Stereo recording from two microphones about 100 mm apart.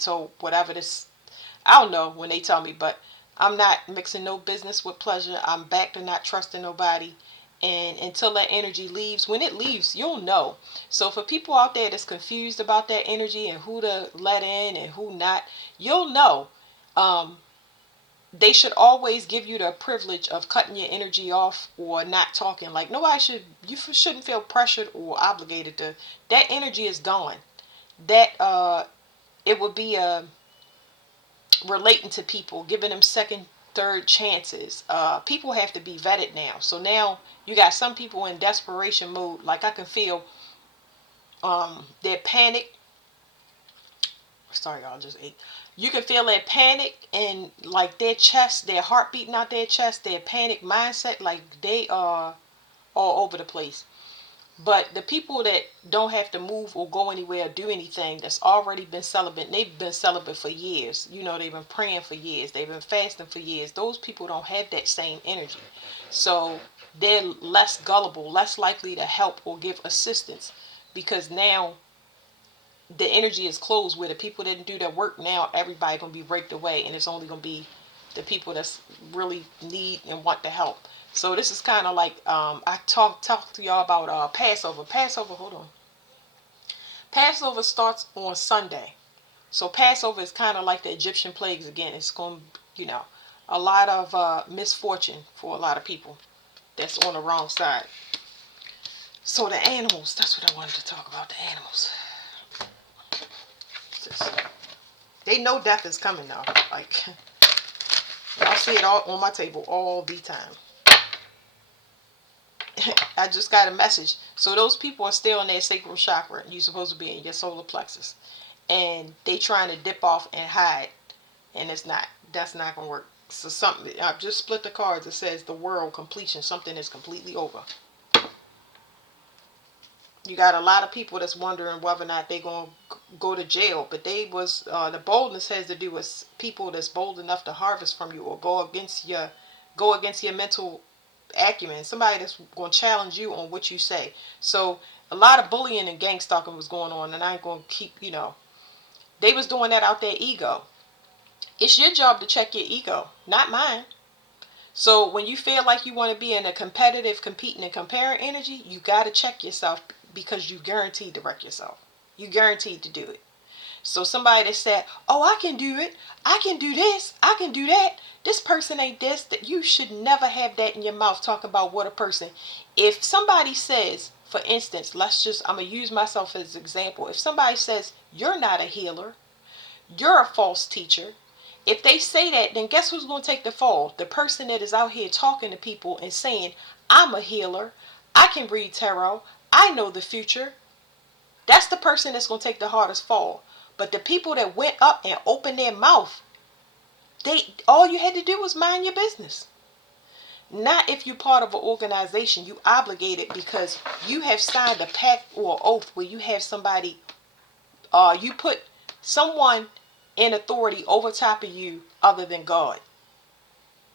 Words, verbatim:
So whatever this, I don't know when they tell me, but I'm not mixing no business with pleasure. I'm back to not trusting nobody. And until that energy leaves, when it leaves, you'll know. So for people out there that's confused about that energy and who to let in and who not, you'll know. Um, they should always give you the privilege of cutting your energy off or not talking. Like nobody should, you shouldn't feel pressured or obligated to. That energy is gone. That uh, it would be a relating to people, giving them second, third chances. Uh, people have to be vetted now. So now you got some people in desperation mode. Like I can feel um, their panic. Sorry, y'all, just ate. You can feel their panic and like their chest, their heart beating out their chest, their panic mindset, like they are all over the place. But the people that don't have to move or go anywhere or do anything, that's already been celibate, they've been celibate for years. You know, they've been praying for years. They've been fasting for years. Those people don't have that same energy. So they're less gullible, less likely to help or give assistance because now the energy is closed where the people didn't do their work. Now everybody going to be raked away and it's only going to be the people that's really need and want the help. So this is kind of like, um, I talk, talk to y'all about uh, Passover. Passover, hold on. Passover starts on Sunday. So Passover is kind of like the Egyptian plagues again. It's going to, you know, a lot of uh, misfortune for a lot of people that's on the wrong side. So the animals, that's what I wanted to talk about, the animals. Just, they know death is coming now. Like, I see it all on my table all the time. I just got a message. So those people are still in their sacral chakra. You're supposed to be in your solar plexus. And they trying to dip off and hide. And it's not. That's not going to work. So something, I've just split the cards. It says the world completion. Something is completely over. You got a lot of people that's wondering whether or not they're going to go to jail. But they was, uh, the boldness has to do with people that's bold enough to harvest from you or go against your, go against your mental acumen. Somebody that's going to challenge you on what you say. So a lot of bullying and gang stalking was going on. And I ain't going to keep, you know, they was doing that out their ego. It's your job to check your ego, not mine. So when you feel like you want to be in a competitive, competing and comparing energy, you got to check yourself. Because you guaranteed to wreck yourself. You guaranteed to do it. So somebody that said, oh, I can do it. I can do this. I can do that. This person ain't this. That you should never have that in your mouth talking about what a person. If somebody says, for instance, let's just, I'm going to use myself as an example. If somebody says, you're not a healer. You're a false teacher. If they say that, then guess who's going to take the fall? The person that is out here talking to people and saying, I'm a healer. I can read tarot. I know the future. That's the person that's going to take the hardest fall. But the people that went up and opened their mouth, they all you had to do was mind your business. Not if you're part of an organization. You obligated because you have signed a pact or oath where you have somebody, uh, you put someone in authority over top of you other than God.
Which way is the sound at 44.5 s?
40° left (ahead or behind).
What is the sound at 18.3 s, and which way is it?
Speech, 40° left (ahead or behind).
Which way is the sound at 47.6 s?
40° left (ahead or behind).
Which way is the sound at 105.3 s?
35° left (ahead or behind).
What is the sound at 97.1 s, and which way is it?
Speech, 50° left (ahead or behind).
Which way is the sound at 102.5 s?
20° left (ahead or behind).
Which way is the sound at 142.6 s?
40° left (ahead or behind).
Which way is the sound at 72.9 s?
45° left (ahead or behind).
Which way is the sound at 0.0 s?
40° left (ahead or behind).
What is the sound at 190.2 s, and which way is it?
Speech, 40° left (ahead or behind).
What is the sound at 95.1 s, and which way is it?
Speech, 45° left (ahead or behind).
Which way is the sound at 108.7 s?
40° left (ahead or behind).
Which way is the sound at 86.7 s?
30° left (ahead or behind).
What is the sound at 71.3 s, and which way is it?
Speech, 45° left (ahead or behind).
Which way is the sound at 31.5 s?
40° left (ahead or behind).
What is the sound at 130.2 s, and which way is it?
Speech, 40° left (ahead or behind).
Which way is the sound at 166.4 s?
45° left (ahead or behind).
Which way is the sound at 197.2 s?
40° left (ahead or behind).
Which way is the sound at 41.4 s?
40° left (ahead or behind).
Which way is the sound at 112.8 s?
40° left (ahead or behind).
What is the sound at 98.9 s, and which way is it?
Speech, 45° left (ahead or behind).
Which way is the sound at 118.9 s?
40° left (ahead or behind).